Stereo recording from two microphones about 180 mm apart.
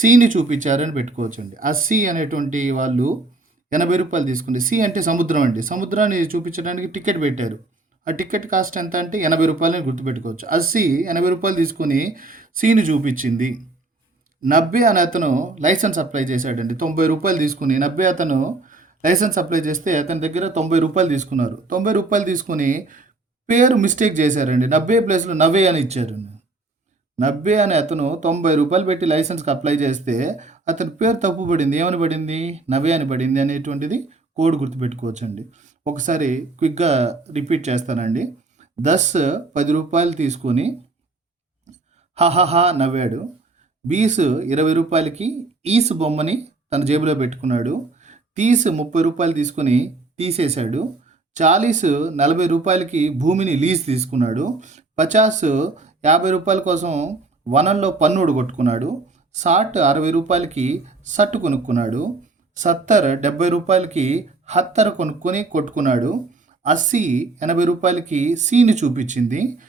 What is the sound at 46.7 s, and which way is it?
Speech, 35° right (ahead or behind).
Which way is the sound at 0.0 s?
45° right (ahead or behind).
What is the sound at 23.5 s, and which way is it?
Speech, 45° right (ahead or behind).